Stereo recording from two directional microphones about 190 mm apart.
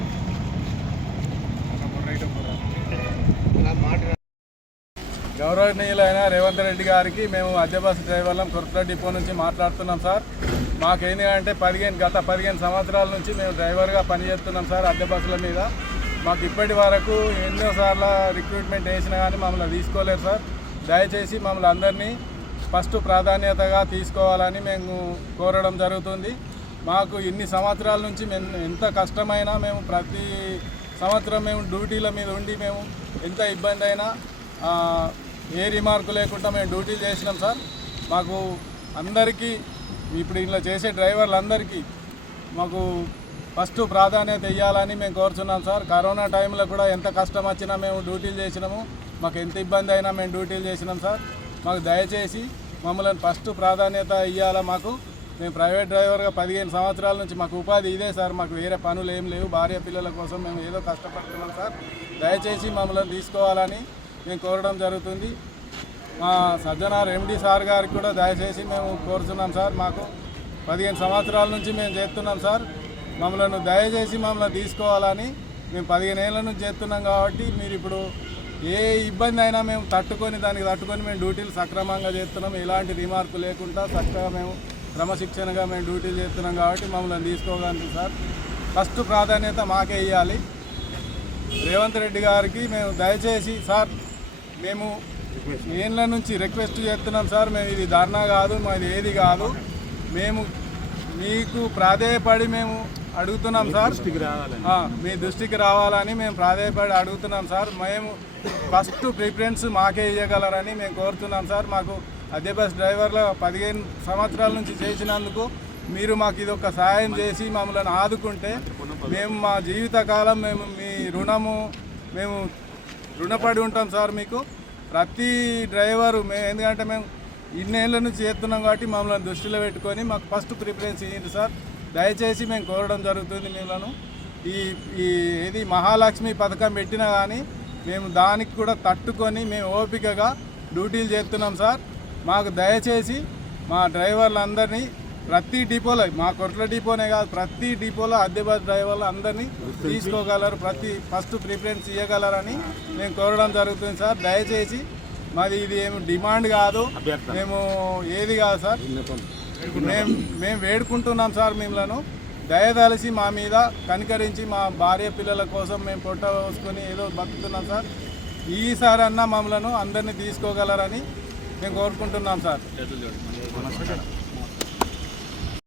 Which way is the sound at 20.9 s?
20° left (ahead or behind).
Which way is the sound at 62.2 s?
20° left (ahead or behind).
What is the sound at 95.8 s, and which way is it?
Speech, 20° left (ahead or behind).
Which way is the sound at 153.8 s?
20° left (ahead or behind).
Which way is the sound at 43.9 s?
20° left (ahead or behind).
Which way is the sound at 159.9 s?
20° left (ahead or behind).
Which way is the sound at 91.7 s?
20° left (ahead or behind).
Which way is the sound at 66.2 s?
20° left (ahead or behind).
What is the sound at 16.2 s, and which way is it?
Speech, 15° left (ahead or behind).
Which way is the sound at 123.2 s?
15° left (ahead or behind).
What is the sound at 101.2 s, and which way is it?
Speech, 15° left (ahead or behind).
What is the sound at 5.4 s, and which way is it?
Speech, 15° left (ahead or behind).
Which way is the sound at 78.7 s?
20° left (ahead or behind).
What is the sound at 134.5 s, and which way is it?
Speech, 15° left (ahead or behind).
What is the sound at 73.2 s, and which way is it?
Speech, 25° left (ahead or behind).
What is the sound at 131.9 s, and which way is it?
Speech, 15° left (ahead or behind).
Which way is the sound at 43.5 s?
20° left (ahead or behind).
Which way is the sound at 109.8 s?
15° left (ahead or behind).